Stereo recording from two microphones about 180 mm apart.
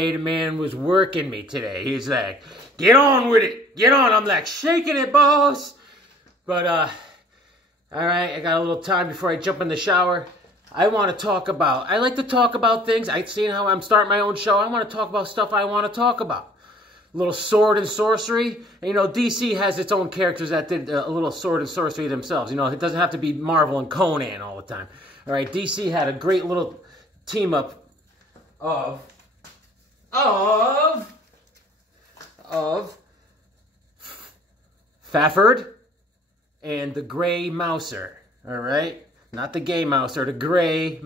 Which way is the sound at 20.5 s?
Centre (ahead or behind).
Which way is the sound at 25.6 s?
25° right (ahead or behind).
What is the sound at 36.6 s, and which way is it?
Speech, 20° right (ahead or behind).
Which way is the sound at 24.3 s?
5° right (ahead or behind).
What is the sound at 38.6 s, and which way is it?
Speech, 20° right (ahead or behind).